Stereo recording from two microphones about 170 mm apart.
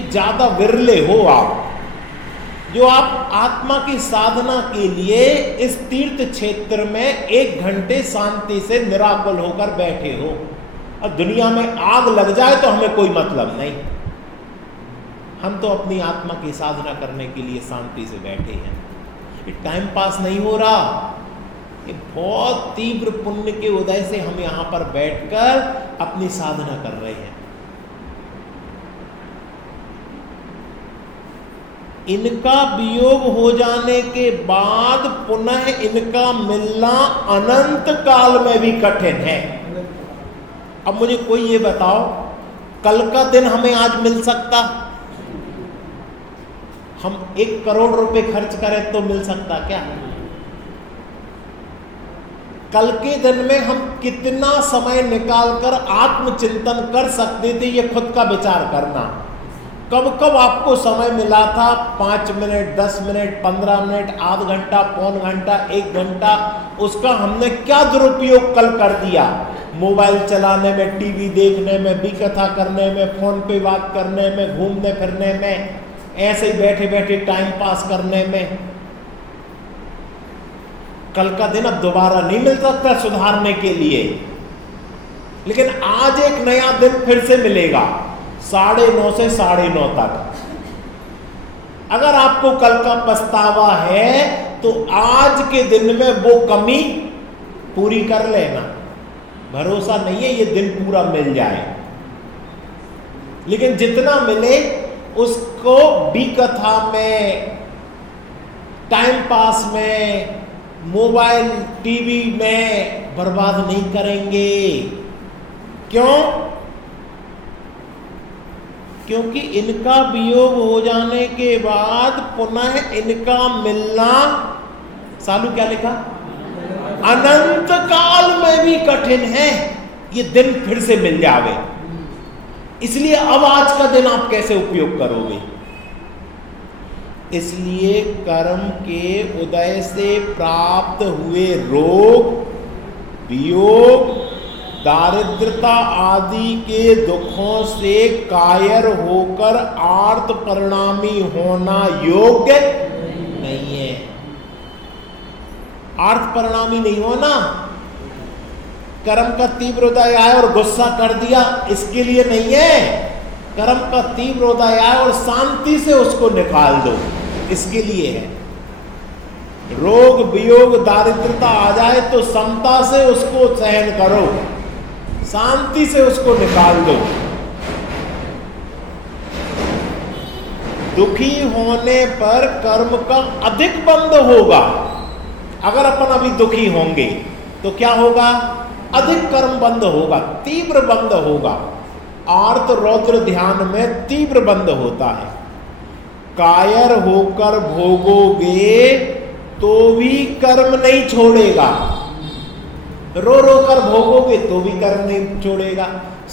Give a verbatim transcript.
ज्यादा विरले हो आप, जो आप आत्मा की साधना के लिए इस तीर्थ क्षेत्र में एक घंटे शांति से निराकुल होकर बैठे हो। और दुनिया में आग लग जाए तो हमें कोई मतलब नहीं, हम तो अपनी आत्मा की साधना करने के लिए शांति से बैठे हैं। ये टाइम पास नहीं हो रहा, ये बहुत तीव्र पुण्य के उदय से हम यहाँ पर बैठकर अपनी साधना कर रहे हैं। इनका वियोग हो जाने के बाद पुनः इनका मिलना अनंत काल में भी कठिन है। अब मुझे कोई ये बताओ, कल का दिन हमें आज मिल सकता? हम एक करोड़ रुपए खर्च करें तो मिल सकता क्या? कल के दिन में हम कितना समय निकालकर आत्मचिंतन कर सकते थे, ये खुद का विचार करना। कब कब आपको समय मिला था? पाँच मिनट, दस मिनट, पंद्रह मिनट, आध घंटा, पौन घंटा, एक घंटा, उसका हमने क्या दुरुपयोग कल कर दिया? मोबाइल चलाने में, टीवी देखने में, विकथा करने में, फोन पे बात करने में, घूमने फिरने में, ऐसे ही बैठे बैठे टाइम पास करने में। कल का दिन अब दोबारा नहीं मिल सकता सुधारने के लिए, लेकिन आज एक नया दिन फिर से मिलेगा, साढ़े नौ से साढ़े नौ तक। अगर आपको कल का पछतावा है तो आज के दिन में वो कमी पूरी कर लेना। भरोसा नहीं है ये दिन पूरा मिल जाए, लेकिन जितना मिले उसको विकथा में, टाइम पास में, मोबाइल टीवी में बर्बाद नहीं करेंगे। क्यों? क्योंकि इनका वियोग हो जाने के बाद पुनः इनका मिलना, सालू क्या लिखा? अनंत काल में भी कठिन है। ये दिन फिर से मिल जावे, इसलिए अब आज का दिन आप कैसे उपयोग करोगे? इसलिए कर्म के उदय से प्राप्त हुए रोग, वियोग, दारिद्रता आदि के दुखों से कायर होकर आर्त परिणामी होना योग्य नहीं है। आर्त परिणामी नहीं होना, कर्म का तीव्र उदय आया और गुस्सा कर दिया, इसके लिए नहीं है। कर्म का तीव्र उदय आया और शांति से उसको निकाल दो, इसके लिए है। रोग, वियोग, दारिद्रता आ जाए तो समता से उसको सहन करो, शांति से उसको निकाल दो। दुखी होने पर कर्म का अधिक बंध होगा। अगर अपन अभी दुखी होंगे तो क्या होगा? अधिक कर्म बंध होगा, तीव्र बंध होगा। आर्त रौद्र ध्यान में तीव्र बंध होता है। कायर होकर भोगोगे तो भी कर्म नहीं छोड़ेगा, रो रो कर भोगोगे तो भी कर्म नहीं छोड़ेगा।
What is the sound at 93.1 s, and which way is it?
Mantra, 35° left (ahead or behind).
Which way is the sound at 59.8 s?
35° left (ahead or behind).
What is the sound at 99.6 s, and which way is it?
Mantra, 35° left (ahead or behind).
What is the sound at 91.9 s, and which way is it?
A woman's voice, 40° left (ahead or behind).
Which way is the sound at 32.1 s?
45° left (ahead or behind).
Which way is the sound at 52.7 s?
35° left (ahead or behind).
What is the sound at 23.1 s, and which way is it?
A man's voice, 35° left (ahead or behind).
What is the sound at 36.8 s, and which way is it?
A man's voice, 40° left (ahead or behind).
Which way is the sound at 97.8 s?
40° left (ahead or behind).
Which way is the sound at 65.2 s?
35° left (ahead or behind).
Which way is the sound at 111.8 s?
35° left (ahead or behind).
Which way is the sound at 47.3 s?
35° left (ahead or behind).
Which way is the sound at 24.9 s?
40° left (ahead or behind).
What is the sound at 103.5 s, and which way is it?
Mantra, 35° left (ahead or behind).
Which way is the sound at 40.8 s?
40° left (ahead or behind).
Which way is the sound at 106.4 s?
35° left (ahead or behind).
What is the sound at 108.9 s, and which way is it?
Mantra, 40° left (ahead or behind).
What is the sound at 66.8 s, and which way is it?
A man's voice, 35° left (ahead or behind).